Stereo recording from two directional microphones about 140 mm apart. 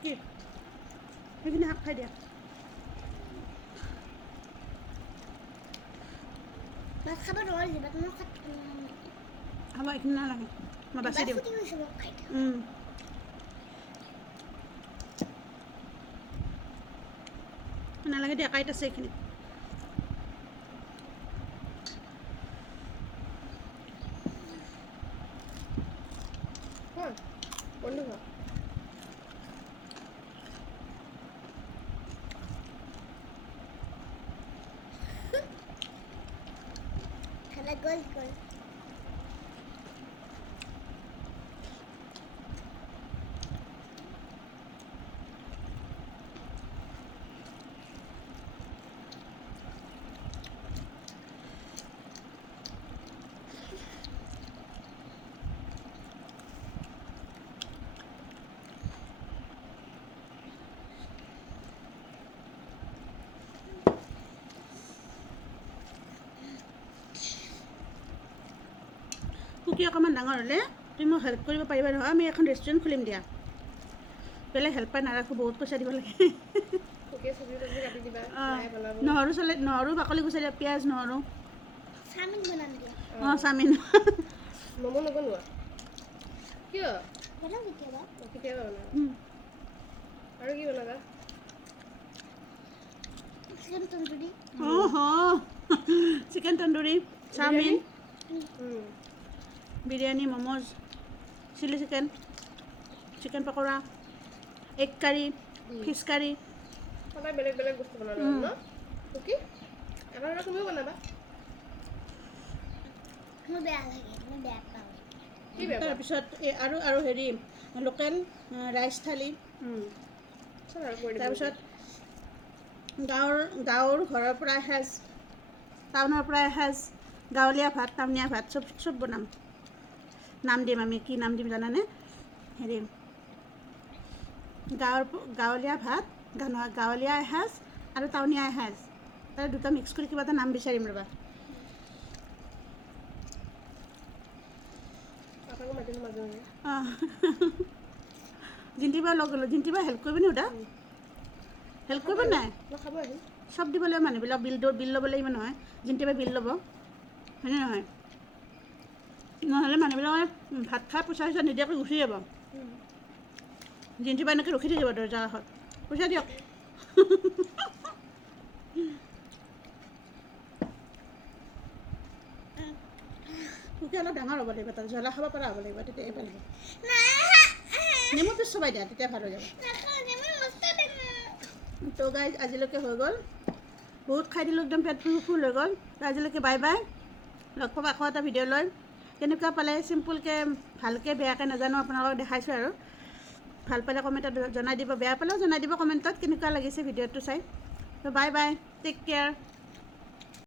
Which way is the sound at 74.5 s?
10° right (ahead or behind).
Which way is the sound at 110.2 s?
20° left (ahead or behind).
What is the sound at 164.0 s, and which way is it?
Speech, centre (ahead or behind).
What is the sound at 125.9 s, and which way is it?
A woman's voice, 30° right (ahead or behind).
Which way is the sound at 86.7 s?
15° left (ahead or behind).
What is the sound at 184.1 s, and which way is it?
A woman's voice, 15° right (ahead or behind).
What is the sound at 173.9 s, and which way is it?
A woman's voice, 25° right (ahead or behind).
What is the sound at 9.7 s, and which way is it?
A woman's voice, 15° right (ahead or behind).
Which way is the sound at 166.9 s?
5° left (ahead or behind).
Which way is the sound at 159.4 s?
15° right (ahead or behind).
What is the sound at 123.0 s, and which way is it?
A woman's voice, 30° right (ahead or behind).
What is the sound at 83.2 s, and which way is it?
Speech, 10° right (ahead or behind).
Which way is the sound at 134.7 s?
15° right (ahead or behind).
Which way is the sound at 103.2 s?
15° right (ahead or behind).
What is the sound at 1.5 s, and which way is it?
A man's voice, 20° right (ahead or behind).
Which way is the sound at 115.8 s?
35° right (ahead or behind).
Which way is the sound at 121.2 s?
30° right (ahead or behind).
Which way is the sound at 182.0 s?
30° right (ahead or behind).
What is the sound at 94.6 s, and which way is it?
Speech, 20° right (ahead or behind).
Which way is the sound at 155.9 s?
10° right (ahead or behind).